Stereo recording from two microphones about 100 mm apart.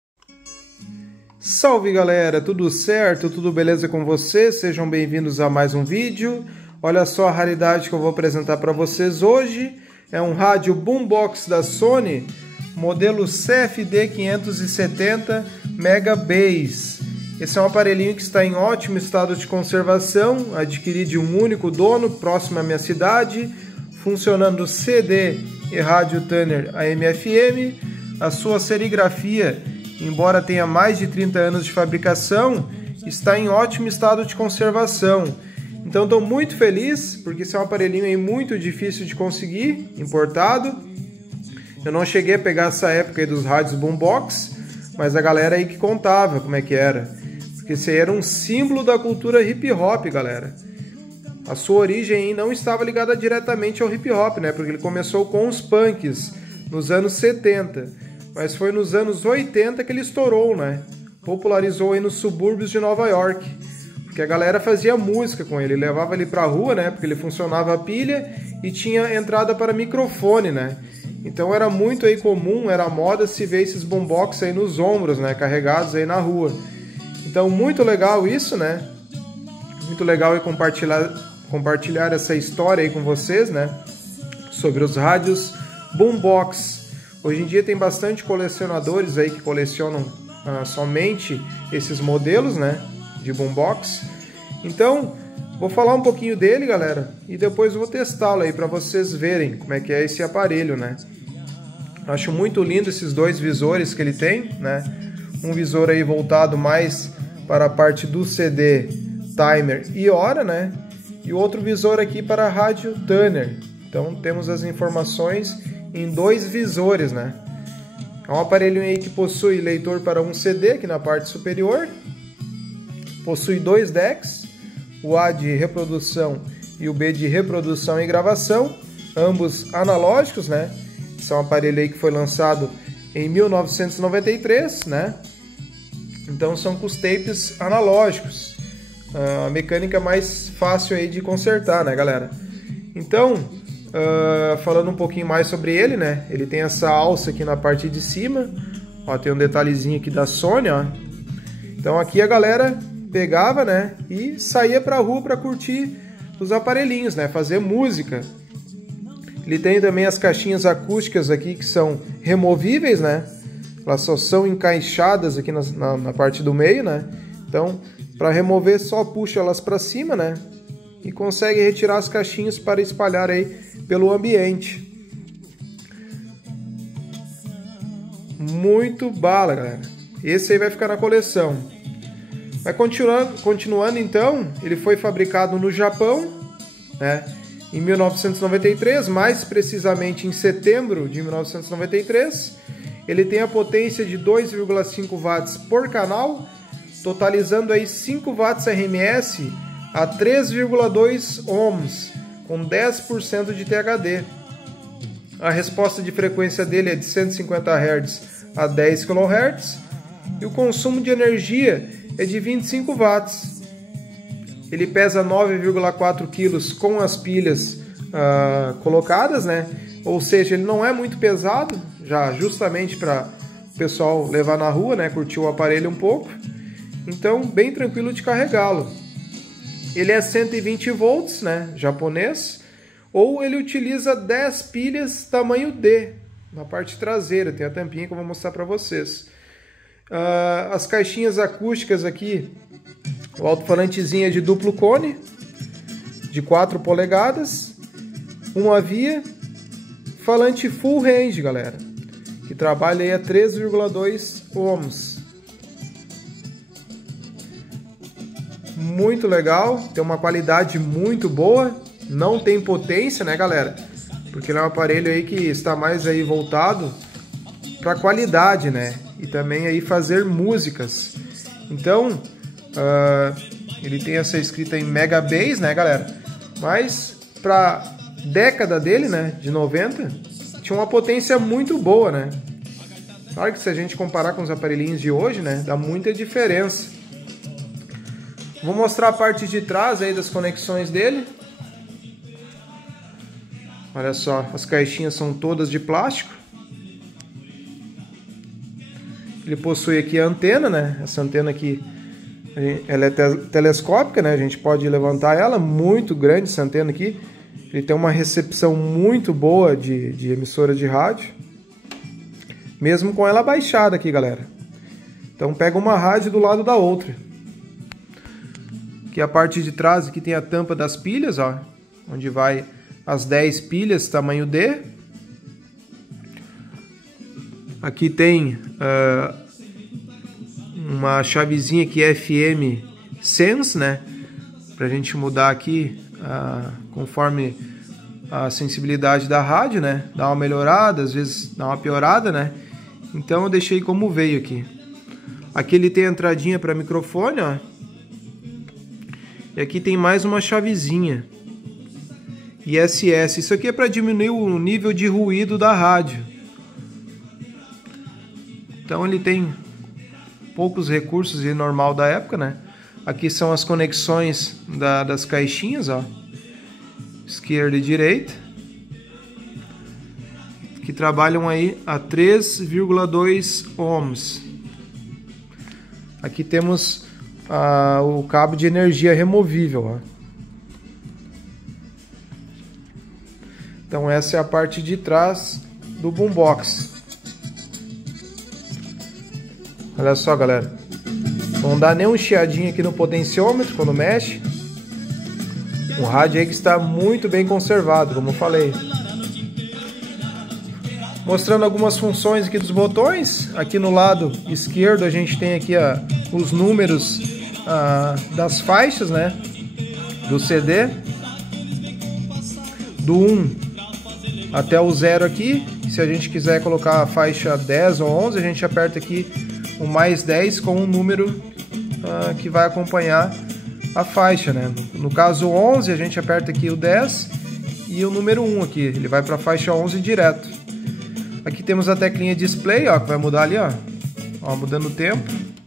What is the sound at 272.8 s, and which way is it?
Music, 15° right (ahead or behind).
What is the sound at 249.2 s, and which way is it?
Music, 35° right (ahead or behind).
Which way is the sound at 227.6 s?
15° right (ahead or behind).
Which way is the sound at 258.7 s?
25° right (ahead or behind).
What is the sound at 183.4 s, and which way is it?
Speech, 10° right (ahead or behind).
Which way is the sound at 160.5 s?
15° right (ahead or behind).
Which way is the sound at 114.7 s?
15° right (ahead or behind).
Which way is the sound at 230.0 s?
10° right (ahead or behind).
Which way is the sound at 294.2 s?
10° right (ahead or behind).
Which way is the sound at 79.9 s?
15° right (ahead or behind).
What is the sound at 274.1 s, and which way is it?
Music, 10° right (ahead or behind).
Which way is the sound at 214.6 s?
10° right (ahead or behind).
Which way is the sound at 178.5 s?
15° right (ahead or behind).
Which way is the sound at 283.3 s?
15° right (ahead or behind).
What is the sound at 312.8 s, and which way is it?
A man's voice, 30° right (ahead or behind).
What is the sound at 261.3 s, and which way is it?
A man's voice, 25° right (ahead or behind).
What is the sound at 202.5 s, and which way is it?
Speech, 5° right (ahead or behind).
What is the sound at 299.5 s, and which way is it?
A man's voice, 15° right (ahead or behind).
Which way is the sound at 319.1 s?
20° right (ahead or behind).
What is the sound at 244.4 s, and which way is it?
Speech, 30° right (ahead or behind).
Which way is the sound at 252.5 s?
20° right (ahead or behind).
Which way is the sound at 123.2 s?
20° right (ahead or behind).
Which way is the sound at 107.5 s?
20° right (ahead or behind).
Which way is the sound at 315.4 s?
25° right (ahead or behind).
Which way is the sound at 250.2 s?
20° right (ahead or behind).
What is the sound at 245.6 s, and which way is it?
Music, 30° right (ahead or behind).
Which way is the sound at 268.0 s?
20° right (ahead or behind).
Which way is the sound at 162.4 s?
25° right (ahead or behind).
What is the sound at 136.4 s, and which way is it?
A man's voice, 15° right (ahead or behind).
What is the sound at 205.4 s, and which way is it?
A man's voice, 5° right (ahead or behind).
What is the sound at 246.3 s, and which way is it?
Speech, 20° right (ahead or behind).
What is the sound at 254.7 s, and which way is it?
Music, 20° right (ahead or behind).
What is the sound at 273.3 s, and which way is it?
Music, 35° right (ahead or behind).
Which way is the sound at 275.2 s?
10° right (ahead or behind).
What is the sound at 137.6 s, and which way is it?
A man's voice, 10° right (ahead or behind).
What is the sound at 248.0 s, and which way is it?
Music, 30° right (ahead or behind).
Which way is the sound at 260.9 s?
15° right (ahead or behind).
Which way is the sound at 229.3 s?
60° right (ahead or behind).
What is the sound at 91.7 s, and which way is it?
Speech, 15° right (ahead or behind).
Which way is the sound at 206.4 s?
10° right (ahead or behind).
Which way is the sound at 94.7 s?
15° right (ahead or behind).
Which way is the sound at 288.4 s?
25° right (ahead or behind).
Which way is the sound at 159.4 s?
15° right (ahead or behind).